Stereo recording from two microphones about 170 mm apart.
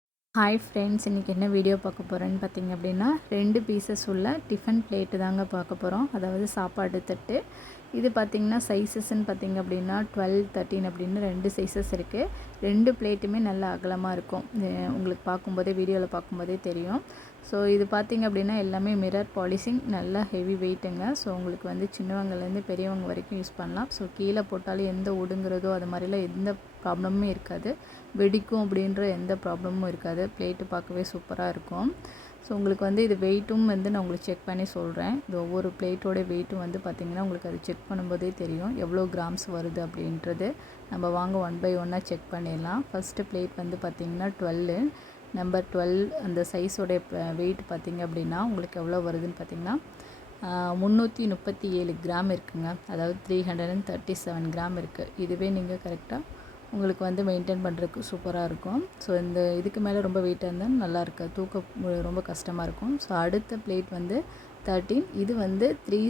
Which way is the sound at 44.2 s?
20° left (ahead or behind).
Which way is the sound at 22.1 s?
15° left (ahead or behind).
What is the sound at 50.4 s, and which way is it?
Speech, 20° left (ahead or behind).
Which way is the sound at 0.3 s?
15° left (ahead or behind).